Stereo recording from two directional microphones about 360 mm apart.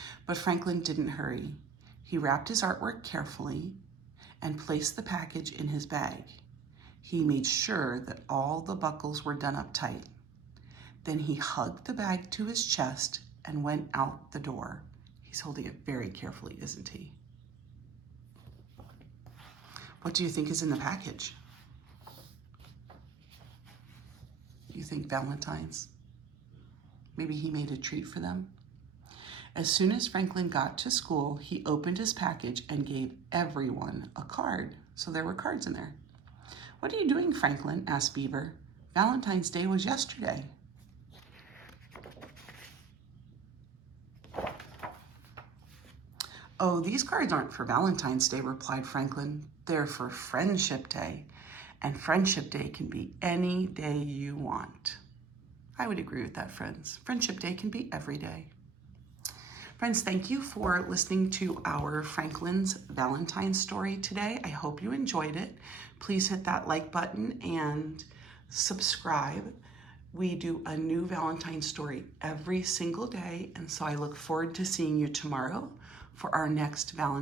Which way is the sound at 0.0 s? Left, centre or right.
Centre.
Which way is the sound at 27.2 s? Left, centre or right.
Centre.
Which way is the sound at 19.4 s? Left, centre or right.
Centre.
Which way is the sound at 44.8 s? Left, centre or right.
Centre.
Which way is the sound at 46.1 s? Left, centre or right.
Centre.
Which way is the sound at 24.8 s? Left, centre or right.
Centre.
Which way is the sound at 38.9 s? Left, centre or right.
Centre.